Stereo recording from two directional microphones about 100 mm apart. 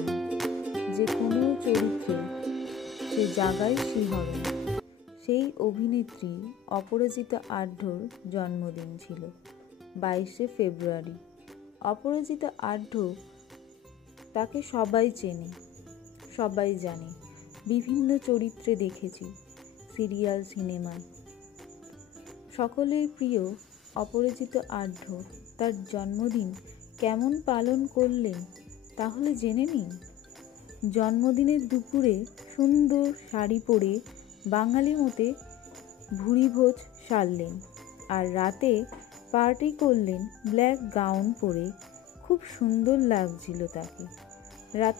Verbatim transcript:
যে কোনো চরিত্রে সে জাগায় শিহরণ। সেই অভিনেত্রী অপরাজিতা আঢ্যর জন্মদিন ছিল বাইশে ফেব্রুয়ারি। অপরাজিতা আঢ্য তাকে সবাই চেনে, সবাই জানে, বিভিন্ন চরিত্রে দেখেছি, সিরিয়াল, সিনেমায়। সকলের প্রিয় অপরাজিতা আঢ্য তার জন্মদিন কেমন পালন করলেন তাহলে জেনে নিন। জন্মদিনের দুপুরে সুন্দর শাড়ি পরে বাঙালি মতে ভুরিভোজ সারলেন, আর রাতে পার্টি করলেন ব্ল্যাক গাউন পরে। খুব সুন্দর লাগছিল তাকে। রাতে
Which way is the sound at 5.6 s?
55° left (ahead or behind).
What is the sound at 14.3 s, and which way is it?
A woman's voice, 65° left (ahead or behind).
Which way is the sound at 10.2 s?
65° left (ahead or behind).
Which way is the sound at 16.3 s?
60° left (ahead or behind).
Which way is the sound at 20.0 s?
55° left (ahead or behind).